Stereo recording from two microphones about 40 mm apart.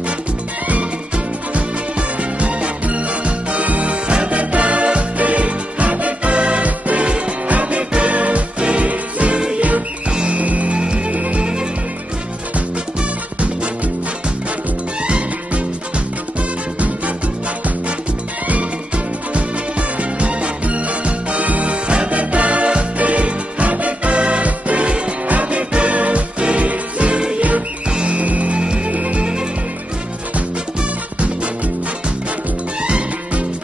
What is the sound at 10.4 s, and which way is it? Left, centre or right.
Music, right.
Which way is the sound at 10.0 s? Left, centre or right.
Right.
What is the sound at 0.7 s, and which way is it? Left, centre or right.
Music, right.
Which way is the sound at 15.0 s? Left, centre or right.
Right.